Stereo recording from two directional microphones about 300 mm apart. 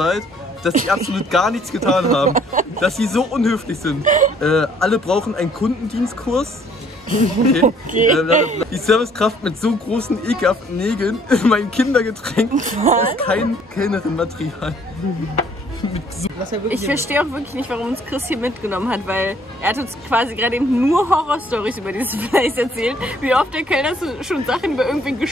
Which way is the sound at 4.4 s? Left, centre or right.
Centre.